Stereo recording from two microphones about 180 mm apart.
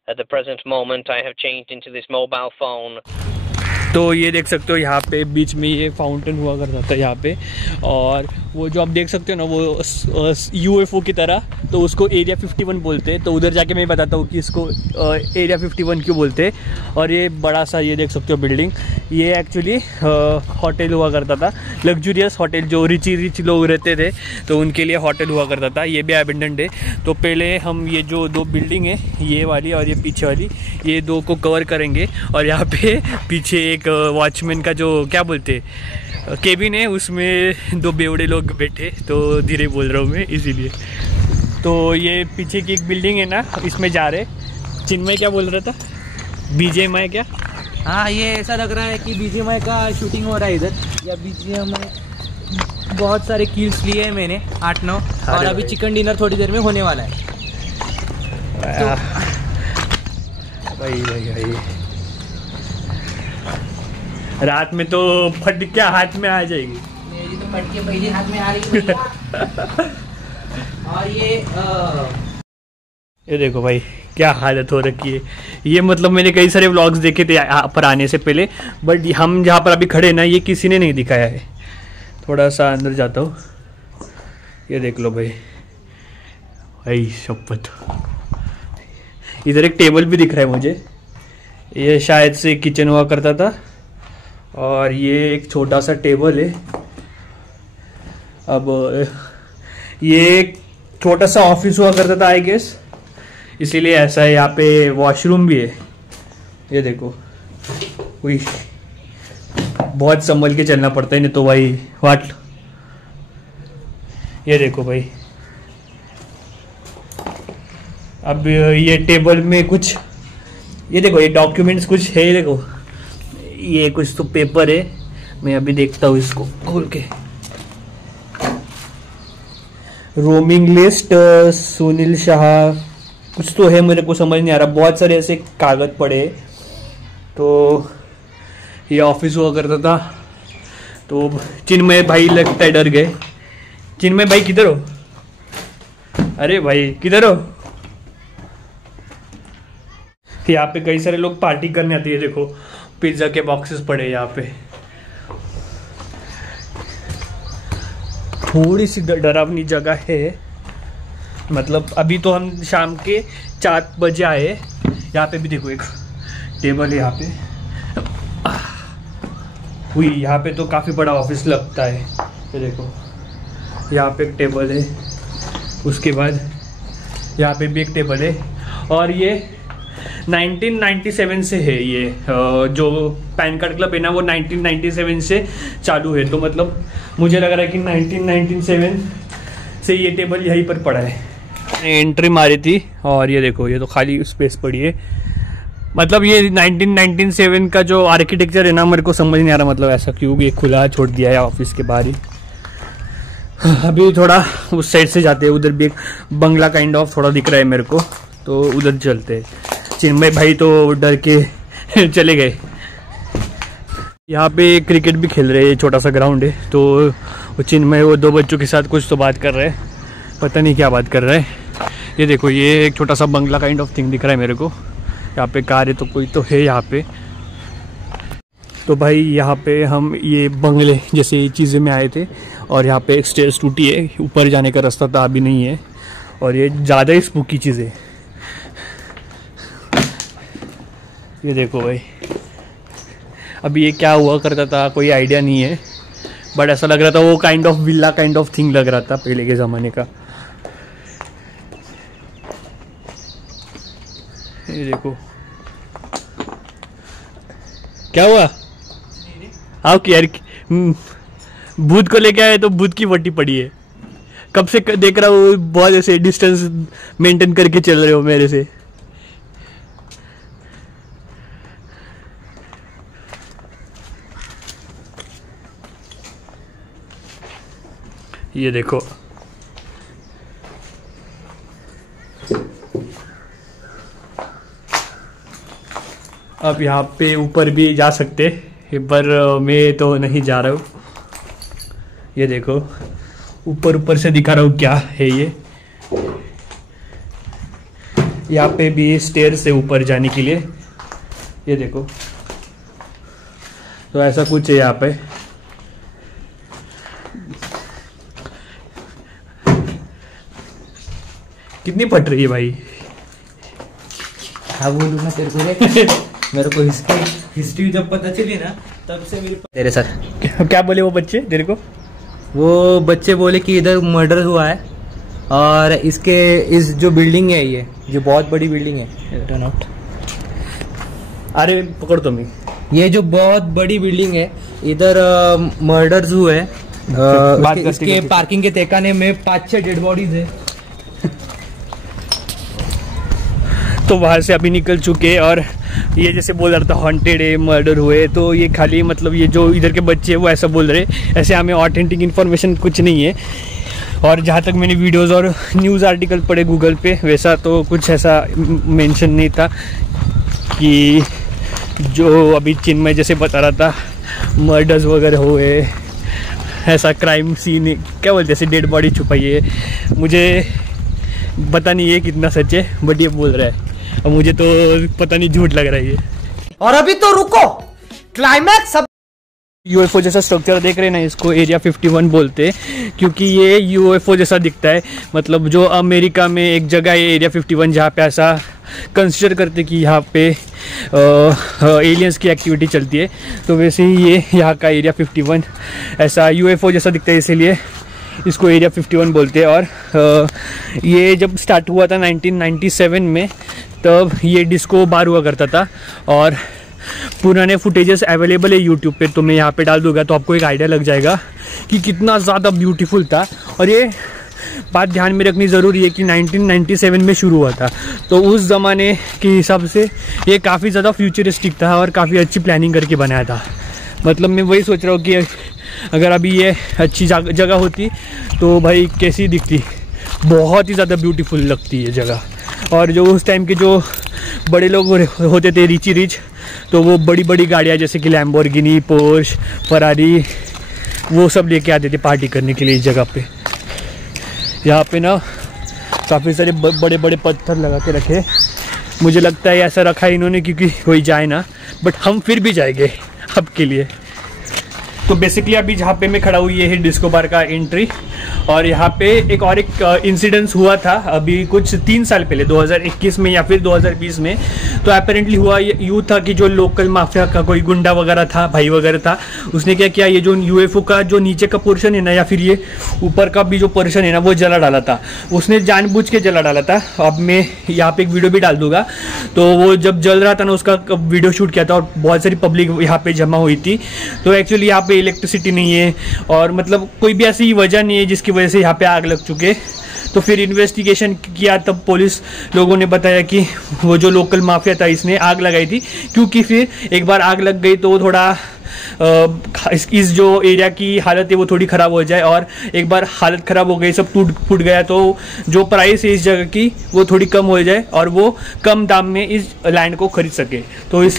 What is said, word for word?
At the present moment, I have changed into this mobile phone. तो ये देख सकते हो यहाँ पे बीच में ये फाउंटेन हुआ करता था यहाँ पे, और वो जो आप देख सकते हो ना वो यूएफओ की तरह, तो उसको एरिया फिफ्टी वन बोलते हैं। तो उधर जाके मैं बताता हूँ कि इसको एरिया फिफ्टी वन क्यों बोलते हैं। और ये बड़ा सा ये देख सकते हो बिल्डिंग, ये एक्चुअली होटल हुआ करता था, लग्जूरियस होटल, जो रिच रिच लोग रहते थे तो उनके लिए होटल हुआ करता था। ये भी अबेंडन्ड है। तो पहले हम ये जो दो बिल्डिंग है, ये वाली और ये पीछे वाली, ये दो को कवर करेंगे। और यहाँ पे पीछे एक वॉचमैन का जो क्या बोलते केबिन है, उसमें दो बेवड़े लोग बैठे, तो धीरे बोल रहा हूँ मैं इसीलिए। तो ये पीछे की एक बिल्डिंग है ना, इसमें जा रहे। चिन्मय क्या बोल रहा था? बीजेएमआई क्या? हाँ, ये ऐसा लग रहा है कि बीजेएमआई का शूटिंग हो रहा है इधर, या बीजेएमआई बहुत सारे किल्स लिए हैं मैंने, आठ नौ, और अभी चिकन डिनर थोड़ी देर में होने वाला है। तो भाई भाई भाई रात में तो फटकियाँ हाथ में आ जाएगी। मेरी तो फटकियाँ पहले हाथ में आ रही है। और ये आ... ये देखो भाई क्या हालत हो रखी है। ये मतलब मैंने कई सारे व्लॉग्स देखे थे यहाँ पर आने से पहले, बट हम जहाँ पर अभी खड़े ना, ये किसी ने नहीं दिखाया है। थोड़ा सा अंदर जाता हूँ, ये देख लो भाई, भाई शपथ। इधर एक टेबल भी दिख रहा है मुझे, ये शायद से किचन हुआ करता था। और ये एक छोटा सा टेबल है। अब ये एक छोटा सा ऑफिस हुआ करता था आई गेस, इसीलिए ऐसा है। यहाँ पे वॉशरूम भी है, ये देखो। कोई बहुत संभल के चलना पड़ता है, नहीं तो भाई वाट। ये देखो भाई, अब ये टेबल में कुछ, ये देखो ये डॉक्यूमेंट्स कुछ है, ये देखो ये कुछ तो पेपर है। मैं अभी देखता हूँ इसको खोल के। रोमिंग लिस्ट, सुनील शाह, कुछ तो है, मेरे को समझ नहीं आ रहा। बहुत सारे ऐसे कागज पड़े। तो ये ऑफिस हुआ करता था। तो चिन्मय भाई लगता है डर गए। चिन्मय भाई किधर हो? अरे भाई किधर हो? यहाँ पे कई सारे लोग पार्टी करने आते हैं। देखो पिज्जा के बॉक्सेस पड़े यहाँ पे। थोड़ी सी डरावनी जगह है, मतलब अभी तो हम शाम के चार बजे आए। यहाँ पे भी देखो एक टेबल है यहाँ पे। हुई यहाँ पे तो काफ़ी बड़ा ऑफिस लगता है। ये देखो यहाँ पे एक टेबल है, उसके बाद यहाँ पे भी एक टेबल है। और ये नाइनटीन नाइंटी सेवन से है। ये जो पैन कार्ड क्लब है ना, वो नाइनटीन नाइंटी सेवन से चालू है। तो मतलब मुझे लग रहा है कि नाइनटीन नाइंटी सेवन से ये टेबल यहीं पर पड़ा है। एंट्री मारी थी और ये देखो ये तो खाली स्पेस पड़ी है। मतलब ये नाइनटीन नाइंटी सेवन का जो आर्किटेक्चर है ना, मेरे को समझ नहीं आ रहा, मतलब ऐसा क्यों भी खुला छोड़ दिया है ऑफिस के बाहर ही। अभी थोड़ा उस साइड से जाते हैं, उधर भी एक बंगला काइंड ऑफ थोड़ा दिख रहा है मेरे को, तो उधर चलते हैं। चिन्मय भाई तो डर के चले गए। यहाँ पे क्रिकेट भी खेल रहे हैं, छोटा सा ग्राउंड है। तो वो चिन्मय वो दो बच्चों के साथ कुछ तो बात कर रहे हैं, पता नहीं क्या बात कर रहे हैं। ये देखो ये एक छोटा सा बंगला काइंड ऑफ थिंग दिख रहा है मेरे को। यहाँ पे कार है तो कोई तो है यहाँ पे। तो भाई यहाँ पे हम ये बंगले जैसे चीज़ें में आए थे, और यहाँ पे एक स्टेयर्स टूटी है, ऊपर जाने का रास्ता था, अभी नहीं है। और ये ज़्यादा ही स्पूकी चीज़ें। ये देखो भाई, अभी ये क्या हुआ करता था कोई आइडिया नहीं है, बट ऐसा लग रहा था वो kind of villa kind of thing लग रहा था पहले के ज़माने का। ये देखो क्या हुआ। आओ कि यार भूत को लेके आए तो भूत की वटी पड़ी है। कब से देख रहा हूँ, बहुत ऐसे डिस्टेंस मेंटेन करके चल रहे हो मेरे से। ये देखो अब यहाँ पे ऊपर भी जा सकते, पर मैं तो नहीं जा रहा हूँ। ये देखो ऊपर ऊपर से दिखा रहा हूँ क्या है ये। यहाँ पे भी स्टेयर से ऊपर जाने के लिए, ये देखो तो ऐसा कुछ है यहाँ पे। कितनी फट रही है भाई। हाँ बोलूँ ना तेरे को मेरे को हिस्ट्री हिस्ट्री जब पता चली ना तब से मेरे तेरे साथ क्या, क्या बोले वो बच्चे तेरे को? वो बच्चे बोले कि इधर मर्डर हुआ है और इसके इस जो बिल्डिंग है ये जो बहुत बड़ी बिल्डिंग है नॉट अरे पकड़ तो मैं ये जो बहुत बड़ी बिल्डिंग है इधर मर्डर्स हुए हैं। इसके पार्किंग के ठिकाने में पाँच छह डेड बॉडीज है। तो वहाँ से अभी निकल चुके और ये जैसे बोल रहा था हॉन्टेड है मर्डर हुए, तो ये खाली मतलब ये जो इधर के बच्चे हैं वो ऐसा बोल रहे, ऐसे हमें ऑथेंटिक इन्फॉर्मेशन कुछ नहीं है। और जहाँ तक मैंने वीडियोस और न्यूज़ आर्टिकल पढ़े गूगल पे वैसा तो कुछ ऐसा मेंशन नहीं था कि जो अभी चिन्मय जैसे बता रहा था मर्डर्स वगैरह हुए, ऐसा क्राइम सीन क्या बोलते ऐसे डेड बॉडी छुपाई है। मुझे पता नहीं है कितना सच है बट ये बोल रहा है और मुझे तो पता नहीं झूठ लग रहा है ये। और अभी तो रुको क्लाइमैक्स। यूएफओ जैसा स्ट्रक्चर देख रहे हैं ना, इसको एरिया इक्यावन बोलते हैं क्योंकि ये यूएफओ जैसा दिखता है। मतलब जो अमेरिका में एक जगह है एरिया इक्यावन जहाँ पे ऐसा कंसिडर करते कि यहाँ पे एलियंस की एक्टिविटी चलती है, तो वैसे ही ये यहाँ का एरिया इक्यावन ऐसा यूएफओ जैसा दिखता है, इसीलिए इसको एरिया इक्यावन बोलते हैं। और आ, ये जब स्टार्ट हुआ था नाइनटीन नाइंटी सेवन में, तब ये डिस्को बार हुआ करता था और पुराने फुटेजेस अवेलेबल है यूट्यूब पे, तो मैं यहाँ पे डाल दूंगा तो आपको एक आइडिया लग जाएगा कि कितना ज़्यादा ब्यूटीफुल था। और ये बात ध्यान में रखनी ज़रूरी है कि नाइनटीन नाइंटी सेवन में शुरू हुआ था, तो उस ज़माने के हिसाब से ये काफ़ी ज़्यादा फ्यूचरिस्टिक था और काफ़ी अच्छी प्लानिंग करके बनाया था। मतलब मैं वही सोच रहा हूँ कि अगर अभी ये अच्छी जगह होती तो भाई कैसी दिखती, बहुत ही ज़्यादा ब्यूटीफुल लगती है जगह। और जो उस टाइम के जो बड़े लोग होते थे रिची रिच, तो वो बड़ी बड़ी गाड़ियाँ जैसे कि लैम्बोर्गिनी, पोर्श, फरारी वो सब लेके आते थे पार्टी करने के लिए इस जगह पे। यहाँ पे ना काफ़ी सारे बड़े बड़े पत्थर लगा के रखे, मुझे लगता है ऐसा रखा है इन्होंने क्योंकि कोई जाए ना, बट हम फिर भी जाएंगे अब के लिए। तो बेसिकली अभी जहाँ पे मैं खड़ा हूँ ये है डिस्को बार का एंट्री। और यहाँ पे एक और एक इंसिडेंस हुआ था अभी कुछ तीन साल पहले दो हज़ार इक्कीस में या फिर दो हज़ार बीस में। तो अपेरेंटली हुआ यूँ था कि जो लोकल माफिया का कोई गुंडा वगैरह था, भाई वगैरह था, उसने क्या किया, ये जो यूएफओ का जो नीचे का पोर्शन है ना या फिर ये ऊपर का भी जो पोर्शन है ना वो जला डाला था। उसने जानबूझ के जला डाला था। अब मैं यहाँ पे एक वीडियो भी डाल दूंगा। तो वो जब जल रहा था ना उसका वीडियो शूट किया था और बहुत सारी पब्लिक यहाँ पे जमा हुई थी। तो एक्चुअली यहाँ पे इलेक्ट्रिसिटी नहीं है और मतलब कोई भी ऐसी वजह नहीं है जिसकी वजह से यहाँ पे आग लग चुके। तो फिर इन्वेस्टिगेशन किया तब पुलिस लोगों ने बताया कि वो जो लोकल माफिया था इसने आग लगाई थी, क्योंकि फिर एक बार आग लग गई तो थोड़ा इस, इस जो एरिया की हालत है वो थोड़ी ख़राब हो जाए, और एक बार हालत ख़राब हो गई सब टूट फूट गया तो जो प्राइस है इस जगह की वो थोड़ी कम हो जाए और वो कम दाम में इस लैंड को खरीद सके। तो इस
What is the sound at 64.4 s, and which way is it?
Speech, 10° left (ahead or behind).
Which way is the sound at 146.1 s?
Centre (ahead or behind).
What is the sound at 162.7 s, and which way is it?
Speech, 5° left (ahead or behind).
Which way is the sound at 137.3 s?
15° right (ahead or behind).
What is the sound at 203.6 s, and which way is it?
Speech, 30° right (ahead or behind).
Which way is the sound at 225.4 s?
5° left (ahead or behind).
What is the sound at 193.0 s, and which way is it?
Speech, 10° right (ahead or behind).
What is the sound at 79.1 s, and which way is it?
A man's voice, 5° right (ahead or behind).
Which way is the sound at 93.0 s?
5° left (ahead or behind).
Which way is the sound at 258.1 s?
40° left (ahead or behind).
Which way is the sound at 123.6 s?
10° right (ahead or behind).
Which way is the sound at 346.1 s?
15° right (ahead or behind).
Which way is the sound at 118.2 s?
5° left (ahead or behind).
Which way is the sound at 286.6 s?
10° left (ahead or behind).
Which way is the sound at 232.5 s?
15° right (ahead or behind).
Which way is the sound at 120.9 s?
10° left (ahead or behind).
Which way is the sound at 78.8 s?
20° right (ahead or behind).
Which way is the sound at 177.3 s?
15° right (ahead or behind).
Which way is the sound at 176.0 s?
5° left (ahead or behind).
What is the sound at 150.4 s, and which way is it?
Speech, 10° left (ahead or behind).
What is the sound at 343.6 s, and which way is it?
Speech, 10° left (ahead or behind).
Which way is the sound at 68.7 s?
5° left (ahead or behind).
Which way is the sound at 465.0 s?
Centre (ahead or behind).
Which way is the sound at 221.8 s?
15° right (ahead or behind).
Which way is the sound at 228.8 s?
15° right (ahead or behind).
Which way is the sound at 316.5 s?
25° left (ahead or behind).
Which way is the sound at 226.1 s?
25° left (ahead or behind).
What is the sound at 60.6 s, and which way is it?
Speech, centre (ahead or behind).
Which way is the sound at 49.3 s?
20° right (ahead or behind).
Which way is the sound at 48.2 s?
10° right (ahead or behind).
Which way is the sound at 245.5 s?
Centre (ahead or behind).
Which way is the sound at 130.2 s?
20° right (ahead or behind).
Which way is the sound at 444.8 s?
5° left (ahead or behind).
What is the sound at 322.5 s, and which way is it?
A man's voice, 10° right (ahead or behind).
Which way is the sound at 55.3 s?
30° right (ahead or behind).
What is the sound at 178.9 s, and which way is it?
Speech, 5° left (ahead or behind).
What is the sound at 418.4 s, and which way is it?
Speech, 10° left (ahead or behind).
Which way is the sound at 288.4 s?
Centre (ahead or behind).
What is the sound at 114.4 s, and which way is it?
Speech, 5° left (ahead or behind).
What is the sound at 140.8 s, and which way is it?
Speech, 5° left (ahead or behind).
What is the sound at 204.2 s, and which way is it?
A man's voice, 10° right (ahead or behind).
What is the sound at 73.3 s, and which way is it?
A man's voice, 10° right (ahead or behind).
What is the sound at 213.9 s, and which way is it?
A man's voice, 15° right (ahead or behind).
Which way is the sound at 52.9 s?
10° right (ahead or behind).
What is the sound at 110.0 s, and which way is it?
Speech, 20° left (ahead or behind).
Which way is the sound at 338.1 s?
30° right (ahead or behind).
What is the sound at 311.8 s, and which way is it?
Speech, 15° left (ahead or behind).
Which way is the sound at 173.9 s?
15° right (ahead or behind).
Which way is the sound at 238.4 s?
10° right (ahead or behind).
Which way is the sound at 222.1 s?
Centre (ahead or behind).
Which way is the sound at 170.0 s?
Centre (ahead or behind).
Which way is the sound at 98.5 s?
25° left (ahead or behind).